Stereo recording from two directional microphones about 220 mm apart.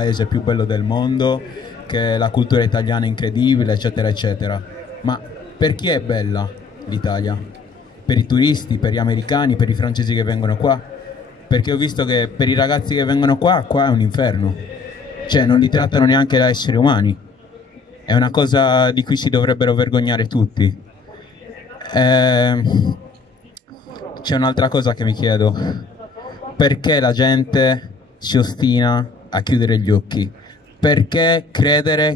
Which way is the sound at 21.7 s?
20° left (ahead or behind).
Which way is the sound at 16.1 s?
20° left (ahead or behind).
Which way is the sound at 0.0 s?
20° left (ahead or behind).